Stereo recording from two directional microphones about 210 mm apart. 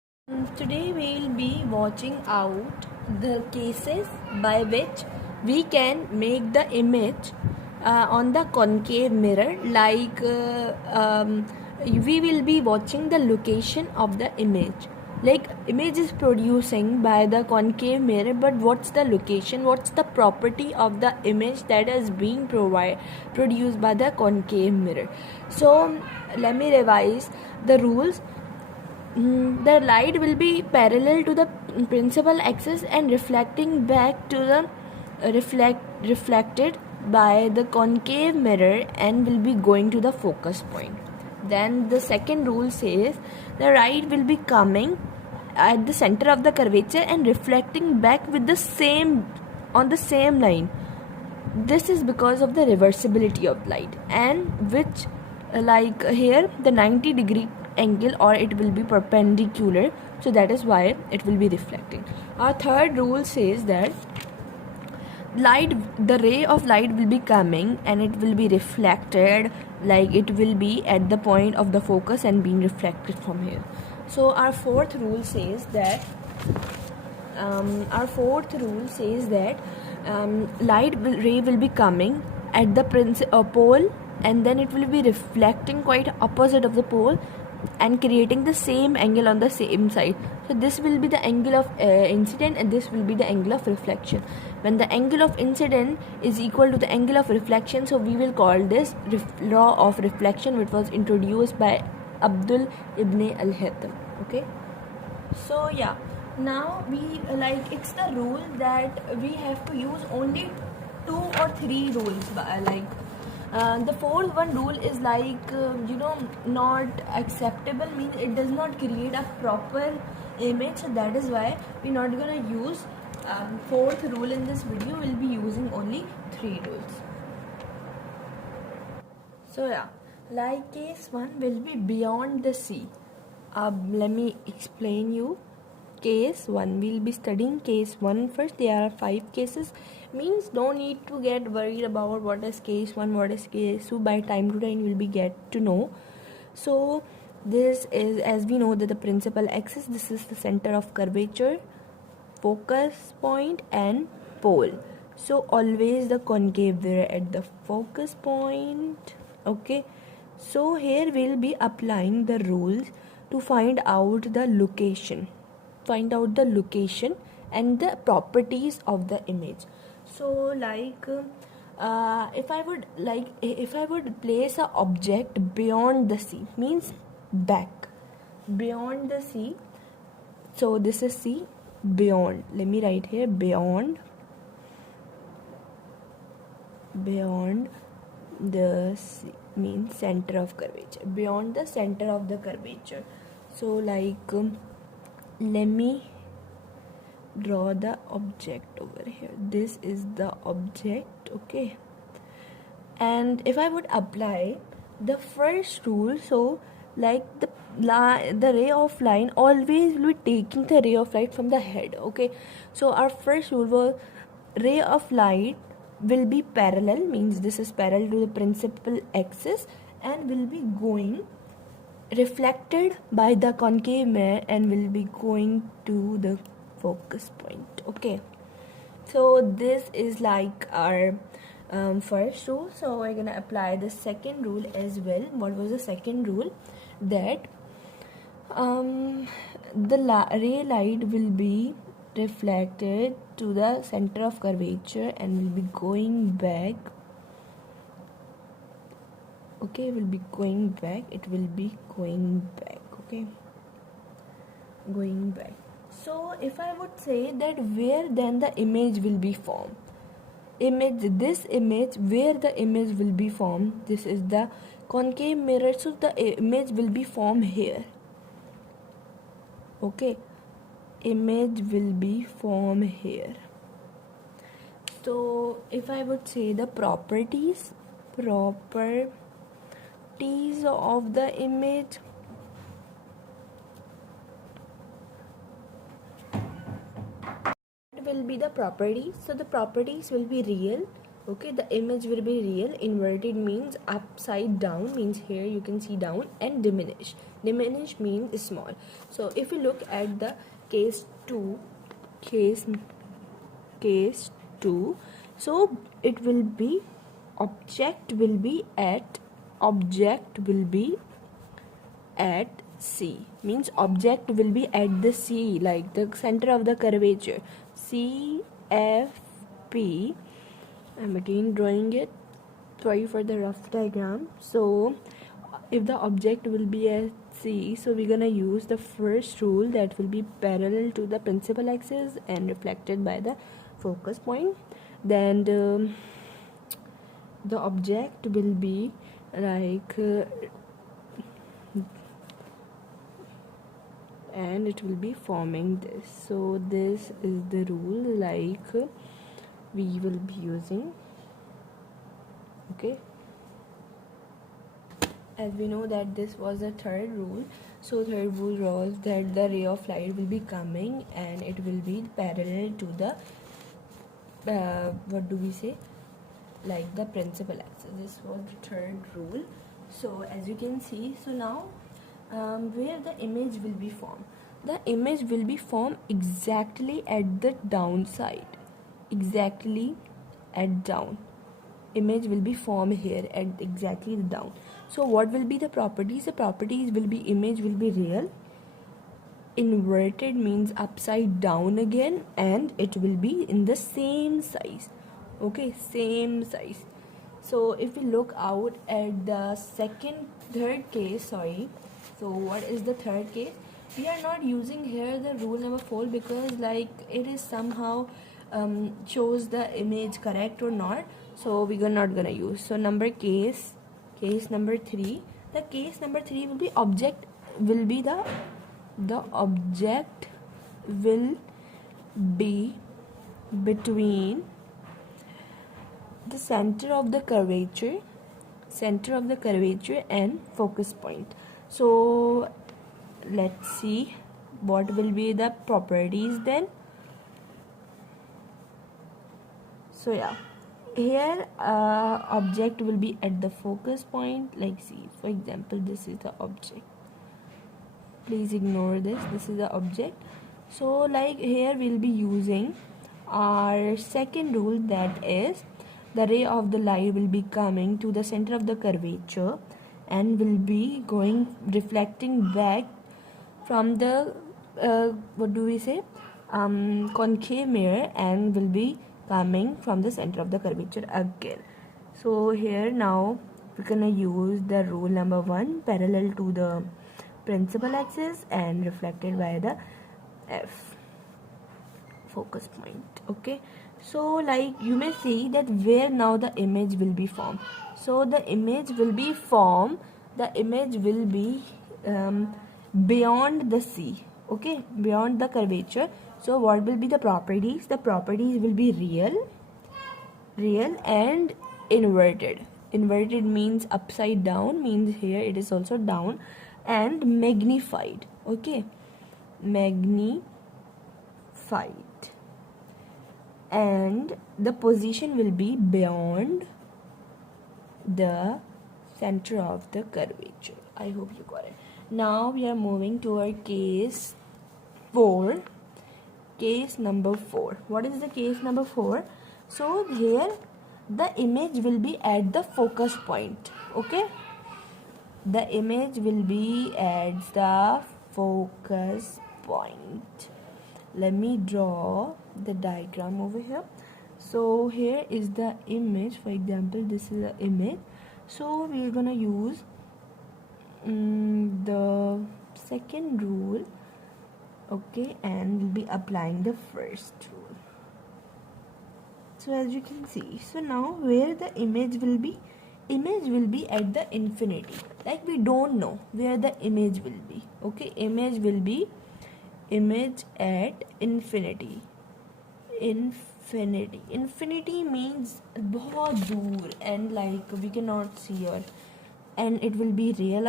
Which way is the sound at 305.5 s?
30° left (ahead or behind).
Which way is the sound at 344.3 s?
25° left (ahead or behind).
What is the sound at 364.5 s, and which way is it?
A woman's voice, 25° left (ahead or behind).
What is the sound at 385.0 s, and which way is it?
A woman's voice, 25° left (ahead or behind).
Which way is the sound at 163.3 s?
35° left (ahead or behind).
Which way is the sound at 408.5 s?
20° left (ahead or behind).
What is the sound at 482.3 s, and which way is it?
A woman's voice, 10° left (ahead or behind).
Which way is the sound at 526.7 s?
20° left (ahead or behind).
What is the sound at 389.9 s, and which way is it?
A woman's voice, 25° left (ahead or behind).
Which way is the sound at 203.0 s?
30° left (ahead or behind).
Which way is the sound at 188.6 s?
30° left (ahead or behind).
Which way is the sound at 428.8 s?
25° left (ahead or behind).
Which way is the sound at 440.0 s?
15° left (ahead or behind).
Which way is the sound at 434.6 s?
25° left (ahead or behind).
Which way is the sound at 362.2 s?
25° left (ahead or behind).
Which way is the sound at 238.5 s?
20° left (ahead or behind).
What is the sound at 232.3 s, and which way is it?
A woman's voice, 15° left (ahead or behind).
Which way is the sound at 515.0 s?
25° left (ahead or behind).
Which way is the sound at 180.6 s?
25° left (ahead or behind).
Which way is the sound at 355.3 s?
10° left (ahead or behind).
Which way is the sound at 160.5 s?
35° left (ahead or behind).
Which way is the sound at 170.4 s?
10° left (ahead or behind).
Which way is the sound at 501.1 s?
25° left (ahead or behind).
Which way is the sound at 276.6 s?
30° left (ahead or behind).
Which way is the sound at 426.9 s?
25° left (ahead or behind).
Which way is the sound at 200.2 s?
30° left (ahead or behind).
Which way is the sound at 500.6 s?
10° left (ahead or behind).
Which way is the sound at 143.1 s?
35° left (ahead or behind).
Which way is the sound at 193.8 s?
25° left (ahead or behind).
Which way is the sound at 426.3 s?
10° left (ahead or behind).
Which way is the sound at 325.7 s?
30° left (ahead or behind).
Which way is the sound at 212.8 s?
35° left (ahead or behind).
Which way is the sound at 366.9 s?
25° left (ahead or behind).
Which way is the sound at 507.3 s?
20° left (ahead or behind).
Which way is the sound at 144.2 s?
20° left (ahead or behind).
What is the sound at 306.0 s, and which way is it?
A woman's voice, 15° left (ahead or behind).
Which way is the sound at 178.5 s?
5° left (ahead or behind).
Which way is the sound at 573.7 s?
35° left (ahead or behind).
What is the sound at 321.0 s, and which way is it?
A woman's voice, 30° left (ahead or behind).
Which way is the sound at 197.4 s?
30° left (ahead or behind).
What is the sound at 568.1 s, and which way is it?
Speech, 25° left (ahead or behind).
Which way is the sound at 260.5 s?
25° left (ahead or behind).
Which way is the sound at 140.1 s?
15° left (ahead or behind).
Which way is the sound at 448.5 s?
20° left (ahead or behind).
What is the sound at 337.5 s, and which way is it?
A woman's voice, 20° left (ahead or behind).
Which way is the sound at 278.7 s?
35° left (ahead or behind).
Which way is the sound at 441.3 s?
10° left (ahead or behind).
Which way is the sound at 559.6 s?
15° left (ahead or behind).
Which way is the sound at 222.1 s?
30° left (ahead or behind).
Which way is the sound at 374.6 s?
20° left (ahead or behind).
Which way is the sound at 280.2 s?
35° left (ahead or behind).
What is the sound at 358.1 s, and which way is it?
A woman's voice, 25° left (ahead or behind).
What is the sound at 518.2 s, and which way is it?
A woman's voice, 25° left (ahead or behind).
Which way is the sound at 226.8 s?
35° left (ahead or behind).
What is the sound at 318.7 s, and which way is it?
A woman's voice, 30° left (ahead or behind).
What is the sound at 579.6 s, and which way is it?
Speech, 20° left (ahead or behind).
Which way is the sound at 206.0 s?
35° left (ahead or behind).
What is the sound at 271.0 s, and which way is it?
A woman's voice, 25° left (ahead or behind).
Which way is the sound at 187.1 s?
25° left (ahead or behind).